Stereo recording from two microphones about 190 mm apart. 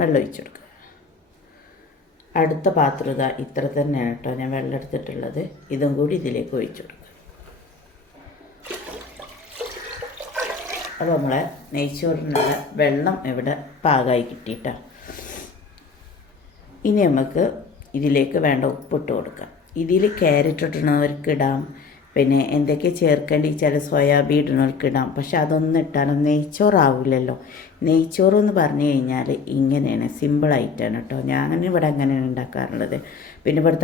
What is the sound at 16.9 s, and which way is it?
Speech, 45° left (ahead or behind).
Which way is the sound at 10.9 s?
50° left (ahead or behind).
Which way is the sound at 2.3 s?
45° left (ahead or behind).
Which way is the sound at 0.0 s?
45° left (ahead or behind).